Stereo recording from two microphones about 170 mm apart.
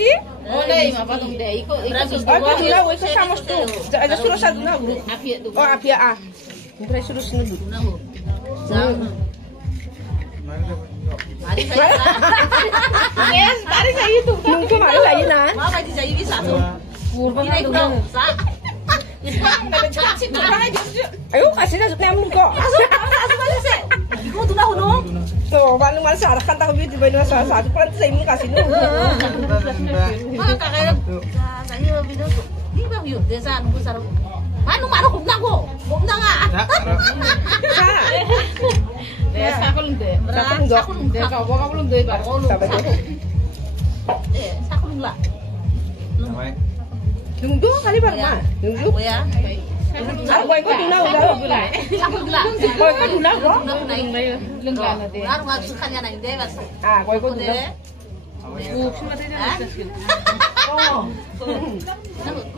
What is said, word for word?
Oh, dai, apa tuh dai? Ikut ikut. Aku bilang, "Woi, sama tuh." Ada suruh satu na, bro. Oh, apia ah. Entrai suruh sunu dulu. Sama. Mari saya. Yes, mari saya itu. Mungkin mari saya na. Mau bagi saya bisa tuh. Kurban itu. Sa. Ayo kasih dah nyambung kok. Masuk, masuk balik sih. Kamu tuh tahu no? Tuh, paling mana salah kan tahu gitu banyak salah satu pelan saya mau kasih no. Ah, kakak. Saya video tuh. Ini bang yuk desa nunggu saru. Manu manu kumna ko. Kumna nga. Desa ko lunde. Desa ko lunde. Desa ko ko lunde ba. Eh, sa ko lungla. Nunggu kali barma. Nunggu ya. Aku ikut dulu udah bulan. Aku dulu. Aku ikut dulu kok. Lungla nanti. Baru masuk kan yang nanti mas. Ah, aku ikut dulu. Oh, cuma tadi. Oh.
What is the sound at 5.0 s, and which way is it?
A woman's voice, 55° left (ahead or behind).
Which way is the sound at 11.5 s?
90° left.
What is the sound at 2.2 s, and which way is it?
Speech, 55° left (ahead or behind).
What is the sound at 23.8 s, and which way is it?
Music, 80° left.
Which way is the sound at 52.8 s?
70° left (ahead or behind).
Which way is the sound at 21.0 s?
90° left.